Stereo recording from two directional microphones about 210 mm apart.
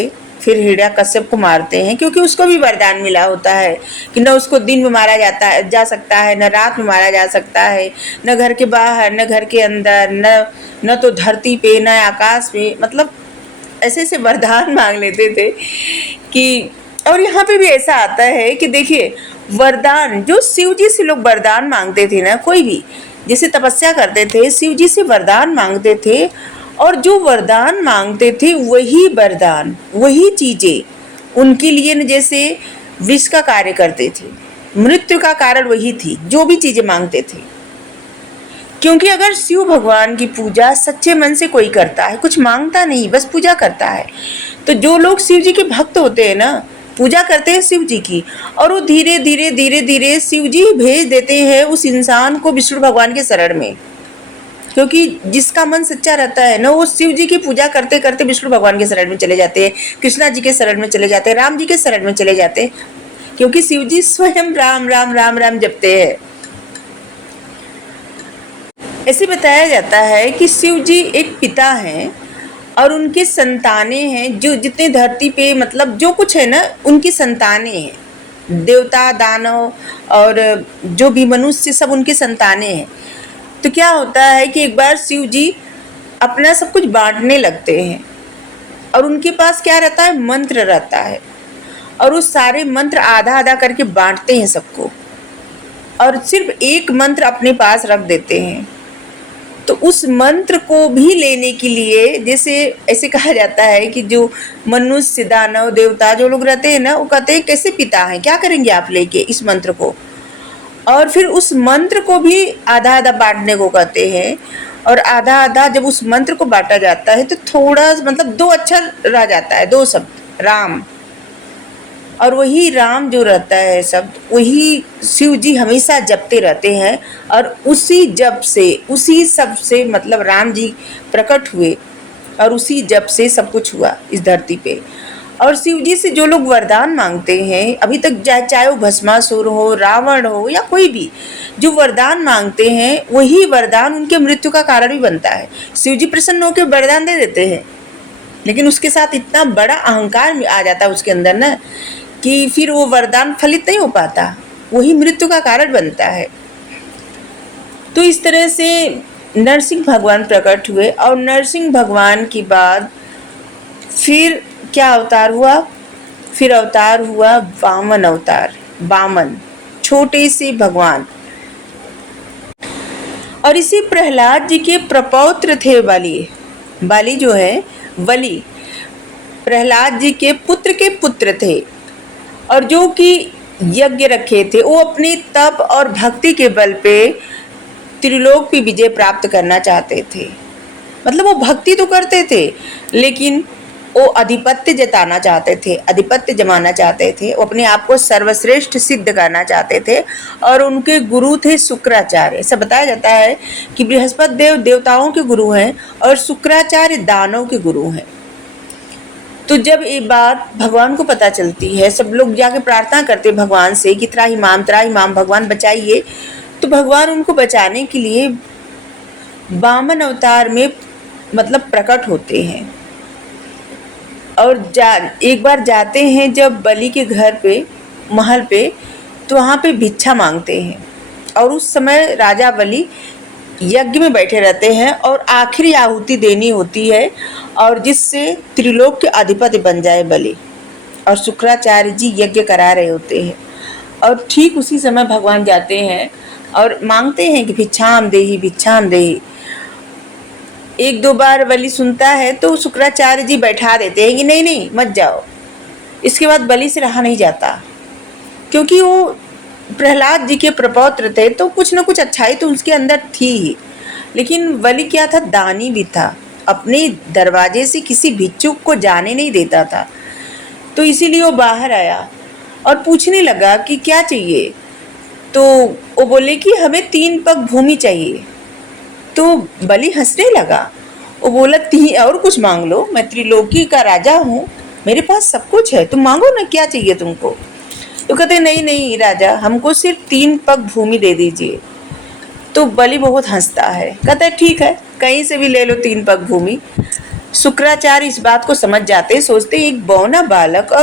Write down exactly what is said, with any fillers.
फिर हिरण्यकश्यप को मारते हैं, क्योंकि उसको भी वरदान मिला होता है कि न उसको दिन में मारा जाता है जा सकता है, न रात में मारा जा सकता है, न घर के बाहर, न घर के अंदर, न न तो धरती पे, न आकाश पे। मतलब ऐसे ऐसे वरदान मांग लेते थे कि, और यहाँ पे भी ऐसा आता है कि देखिए वरदान जो शिव जी से लोग वरदान मांगते थे ना, कोई भी जैसे तपस्या करते थे शिव जी से वरदान मांगते थे, और जो वरदान मांगते थे वही वरदान, वही चीज़ें उनके लिए न जैसे विष का कार्य करते थे, मृत्यु का कारण वही थी जो भी चीज़ें मांगते थे। क्योंकि अगर शिव भगवान की पूजा सच्चे मन से कोई करता है, कुछ मांगता नहीं बस पूजा करता है, तो जो लोग शिव जी के भक्त होते हैं ना, पूजा करते हैं शिव जी की, और वो धीरे धीरे धीरे धीरे शिव जी भेज देते हैं उस इंसान को विष्णु भगवान के शरण में। क्योंकि जिसका मन सच्चा रहता है ना, वो शिव जी की पूजा करते करते विष्णु भगवान के शरण में चले जाते हैं, कृष्णा जी के शरण में चले जाते हैं, राम जी के शरण में चले जाते हैं, क्योंकि शिव जी स्वयं राम राम राम राम जपते हैं। ऐसे बताया जाता है कि शिव जी एक पिता हैं और उनकी संतानें हैं, जो जितने धरती पे मतलब जो कुछ है ना उनकी संतानें हैं, देवता दानव और जो भी मनुष्य सब उनकी संतानें हैं। तो क्या होता है कि एक बार शिव जी अपना सब कुछ बांटने लगते हैं, और उनके पास क्या रहता है, मंत्र रहता है, और वो सारे मंत्र आधा आधा करके बांटते हैं सबको, और सिर्फ एक मंत्र अपने पास रख देते हैं। तो उस मंत्र को भी लेने के लिए, जैसे ऐसे कहा जाता है कि जो मनुष्य दानव देवता जो लोग रहते हैं ना, वो कहते हैं कैसे पिता हैं, क्या करेंगे आप लेके इस मंत्र को, और फिर उस मंत्र को भी आधा आधा बांटने को कहते हैं। और आधा आधा जब उस मंत्र को बांटा जाता है तो थोड़ा मतलब दो अक्षर रह जाता है, दो शब्द राम, और वही राम जो रहता है शब्द, वही शिव जी हमेशा जपते रहते हैं, और उसी जप से उसी शब्द से मतलब राम जी प्रकट हुए, और उसी जप से सब कुछ हुआ इस धरती पे। और शिव जी से जो लोग वरदान मांगते हैं अभी तक, चाहे चाहे वो भस्मासुर हो, रावण हो, या कोई भी जो वरदान मांगते हैं, वही वरदान उनके मृत्यु का कारण भी बनता है। शिव जी प्रसन्न होकर वरदान दे देते हैं, लेकिन उसके साथ इतना बड़ा अहंकार आ जाता है उसके अंदर ना, कि फिर वो वरदान फलित नहीं हो पाता, वही मृत्यु का कारण बनता है। तो इस तरह से नरसिंह भगवान प्रकट हुए, और नरसिंह भगवान के बाद फिर क्या अवतार हुआ? फिर अवतार हुआ वामन अवतार, वामन, छोटे से भगवान। और इसी प्रहलाद जी के प्रपौत्र थे बलि। बलि जो है, बलि प्रहलाद जी के पुत्र के पुत्र थे, और जो कि यज्ञ रखे थे, वो अपने तप और भक्ति के बल पे त्रिलोक की विजय प्राप्त करना चाहते थे। मतलब वो भक्ति तो करते थे, लेकिन वो आधिपत्य जताना चाहते थे, आधिपत्य जमाना चाहते थे, वो अपने आप को सर्वश्रेष्ठ सिद्ध करना चाहते थे। और उनके गुरु थे शुक्राचार्य। ऐसा बताया जाता है कि बृहस्पति देव देवताओं के गुरु हैं और शुक्राचार्य दानव के गुरु हैं। तो जब ये बात भगवान को पता चलती है, सब लोग जाके प्रार्थना करते भगवान से कि त्राहिमाम त्राहिमाम भगवान बचाइए। तो भगवान उनको बचाने के लिए वामन अवतार में मतलब प्रकट होते हैं और जा एक बार जाते हैं जब बलि के घर पे, महल पे, तो वहाँ पे भिक्षा मांगते हैं। और उस समय राजा बलि यज्ञ में बैठे रहते हैं और आखिरी आहुति देनी होती है, और जिससे त्रिलोक के अधिपति बन जाए बलि। और शुक्राचार्य जी यज्ञ करा रहे होते हैं, और ठीक उसी समय भगवान जाते हैं और मांगते हैं कि भिक्षाम देहि भिक्षाम देहि। एक दो बार बलि सुनता है तो शुक्राचार्य जी बैठा देते हैं कि नहीं नहीं मत जाओ। इसके बाद बलि से रहा नहीं जाता, क्योंकि वो प्रहलाद जी के प्रपौत्र थे, तो कुछ ना कुछ अच्छाई तो उसके अंदर थी ही। लेकिन बलि क्या था? दानी भी था, अपने दरवाजे से किसी भिक्षुक को जाने नहीं देता था। तो इसीलिए वो बाहर आया और पूछने लगा कि क्या चाहिए। तो वो बोले कि हमें तीन पग भूमि चाहिए। तो बलि हंसने लगा, वो बोला तीन और कुछ मांग लो, मैं त्रिलोकी का राजा हूँ, मेरे पास सब कुछ है, तुम मांगो ना, क्या चाहिए तुमको। तो कहते नहीं नहीं राजा, हमको सिर्फ तीन पग भूमि दे दीजिए। तो बलि बहुत हंसता है, कहता है ठीक है, कहीं से भी ले लो तीन पग भूमि। शुक्राचार्य इस बात को समझ जाते, सोचते एक बौना बालक और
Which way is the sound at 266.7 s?
30° left (ahead or behind).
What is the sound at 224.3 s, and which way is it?
A woman's voice, 35° left (ahead or behind).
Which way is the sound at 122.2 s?
35° left (ahead or behind).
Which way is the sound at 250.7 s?
30° left (ahead or behind).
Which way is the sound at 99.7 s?
35° left (ahead or behind).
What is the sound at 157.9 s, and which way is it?
A woman's voice, 30° left (ahead or behind).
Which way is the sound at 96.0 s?
35° left (ahead or behind).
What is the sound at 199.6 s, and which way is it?
Speech, 60° left (ahead or behind).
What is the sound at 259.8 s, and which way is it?
A woman's voice, 35° left (ahead or behind).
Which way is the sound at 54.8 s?
35° left (ahead or behind).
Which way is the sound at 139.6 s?
35° left (ahead or behind).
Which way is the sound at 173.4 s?
30° left (ahead or behind).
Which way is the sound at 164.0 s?
30° left (ahead or behind).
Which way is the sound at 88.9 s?
35° left (ahead or behind).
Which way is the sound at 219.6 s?
30° left (ahead or behind).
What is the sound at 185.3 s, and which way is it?
Speech, 30° left (ahead or behind).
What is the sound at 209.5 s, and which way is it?
A woman's voice, 30° left (ahead or behind).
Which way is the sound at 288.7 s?
30° left (ahead or behind).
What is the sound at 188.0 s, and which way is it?
Speech, 30° left (ahead or behind).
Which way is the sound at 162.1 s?
35° left (ahead or behind).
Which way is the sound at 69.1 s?
35° left (ahead or behind).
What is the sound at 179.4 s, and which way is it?
Speech, 35° left (ahead or behind).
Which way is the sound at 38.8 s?
35° left (ahead or behind).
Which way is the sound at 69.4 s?
35° left (ahead or behind).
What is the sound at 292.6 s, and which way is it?
A woman's voice, 25° left (ahead or behind).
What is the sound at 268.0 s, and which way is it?
A woman's voice, 30° left (ahead or behind).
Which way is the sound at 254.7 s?
30° left (ahead or behind).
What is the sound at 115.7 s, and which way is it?
A woman's voice, 35° left (ahead or behind).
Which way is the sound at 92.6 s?
35° left (ahead or behind).